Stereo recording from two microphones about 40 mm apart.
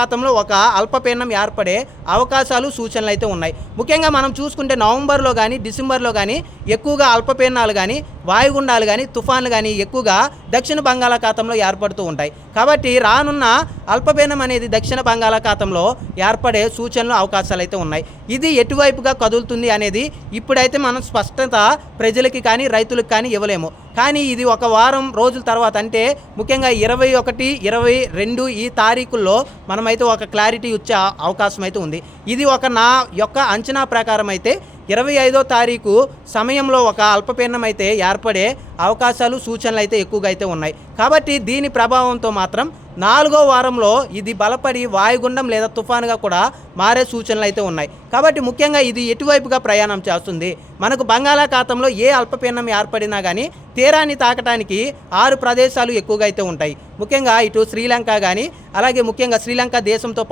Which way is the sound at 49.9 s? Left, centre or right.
Right.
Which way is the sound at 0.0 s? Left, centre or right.
Right.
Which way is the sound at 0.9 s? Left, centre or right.
Right.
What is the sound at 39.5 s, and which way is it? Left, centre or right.
Speech, right.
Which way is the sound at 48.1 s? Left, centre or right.
Right.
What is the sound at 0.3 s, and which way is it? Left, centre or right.
A man's voice, centre.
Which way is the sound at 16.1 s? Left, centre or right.
Right.